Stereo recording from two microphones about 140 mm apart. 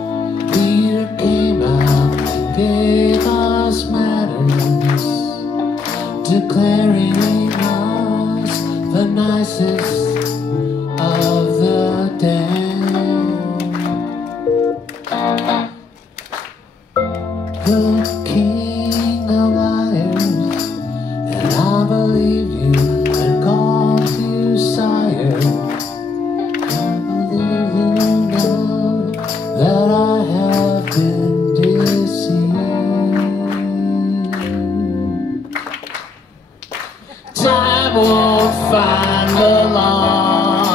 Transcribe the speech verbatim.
Peter came out and gave us matters, declaring us the nicest of the damned. The king of liars, and I believed you and called you sire. I believe you now that I have been deceived. Time won't find the law.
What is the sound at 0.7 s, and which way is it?
Music, 25° left (ahead or behind).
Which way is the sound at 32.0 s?
25° left (ahead or behind).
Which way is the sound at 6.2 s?
25° left (ahead or behind).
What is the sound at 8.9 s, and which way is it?
Music, 25° left (ahead or behind).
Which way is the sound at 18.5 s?
25° left (ahead or behind).